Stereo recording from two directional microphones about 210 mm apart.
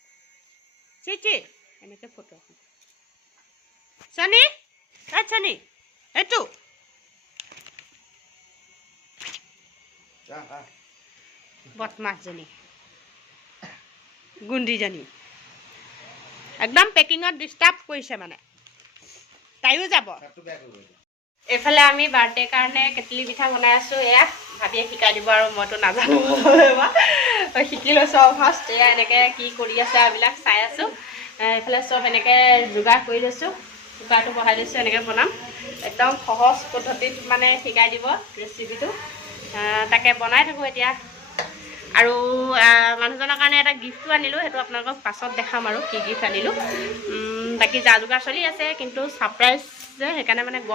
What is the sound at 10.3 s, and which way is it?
Speech, 15° left (ahead or behind).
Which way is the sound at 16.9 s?
5° left (ahead or behind).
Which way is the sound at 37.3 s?
20° left (ahead or behind).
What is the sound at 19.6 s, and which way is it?
A woman's voice, 5° right (ahead or behind).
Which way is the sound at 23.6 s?
20° left (ahead or behind).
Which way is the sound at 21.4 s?
Centre (ahead or behind).